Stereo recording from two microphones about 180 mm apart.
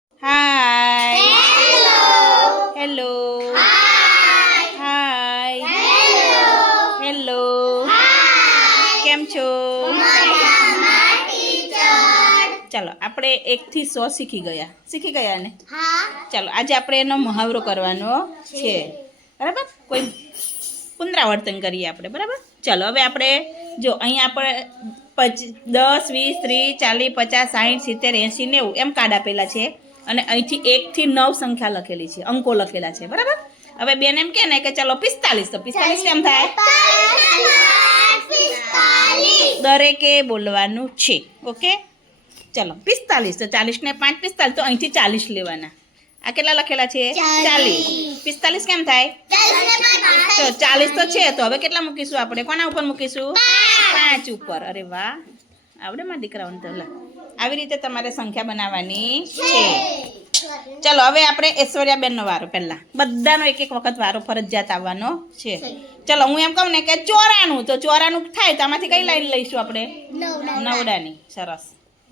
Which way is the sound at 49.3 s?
60° right (ahead or behind).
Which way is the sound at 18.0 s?
15° left (ahead or behind).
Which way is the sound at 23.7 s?
10° left (ahead or behind).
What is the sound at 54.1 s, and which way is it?
A woman's voice, 5° left (ahead or behind).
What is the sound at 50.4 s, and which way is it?
A woman's voice, centre (ahead or behind).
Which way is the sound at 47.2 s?
40° right (ahead or behind).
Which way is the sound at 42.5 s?
15° right (ahead or behind).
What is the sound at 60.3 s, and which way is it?
A woman's voice, centre (ahead or behind).